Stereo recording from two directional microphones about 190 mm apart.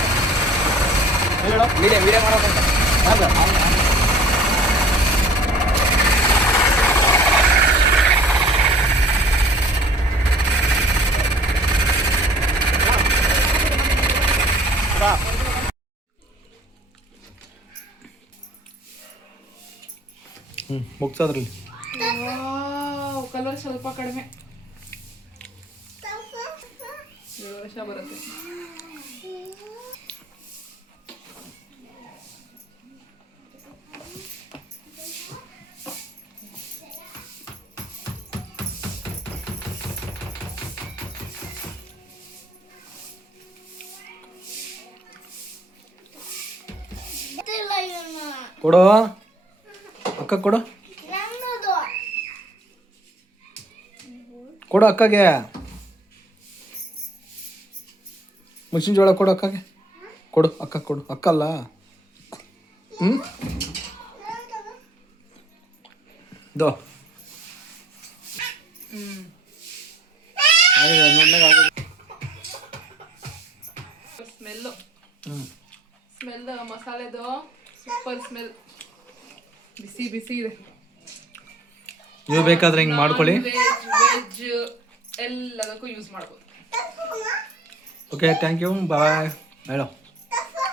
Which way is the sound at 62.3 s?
20° left (ahead or behind).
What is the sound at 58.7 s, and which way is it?
Speech, 20° left (ahead or behind).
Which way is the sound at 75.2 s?
5° left (ahead or behind).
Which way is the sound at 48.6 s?
5° left (ahead or behind).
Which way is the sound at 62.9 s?
20° left (ahead or behind).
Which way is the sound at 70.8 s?
5° left (ahead or behind).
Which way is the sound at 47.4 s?
40° left (ahead or behind).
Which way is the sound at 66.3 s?
10° left (ahead or behind).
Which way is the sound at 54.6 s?
10° left (ahead or behind).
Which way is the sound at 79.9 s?
15° right (ahead or behind).